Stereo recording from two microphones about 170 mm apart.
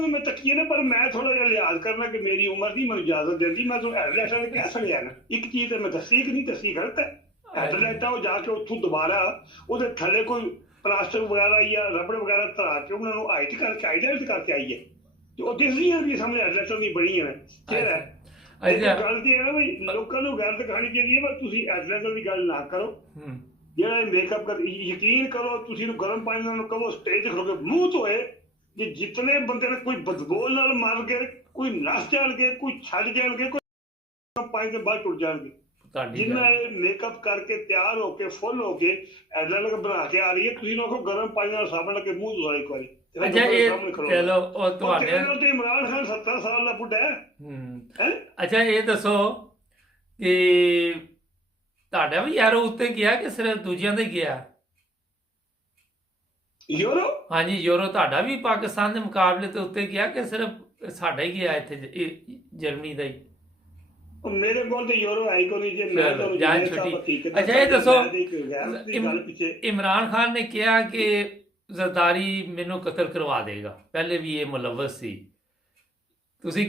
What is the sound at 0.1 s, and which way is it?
A man's voice, 25° left (ahead or behind).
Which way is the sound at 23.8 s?
30° left (ahead or behind).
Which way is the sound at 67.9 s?
30° left (ahead or behind).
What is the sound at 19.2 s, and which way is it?
A man's voice, 25° left (ahead or behind).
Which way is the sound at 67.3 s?
Centre (ahead or behind).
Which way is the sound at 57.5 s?
Centre (ahead or behind).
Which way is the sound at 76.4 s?
Centre (ahead or behind).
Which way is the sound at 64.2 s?
25° left (ahead or behind).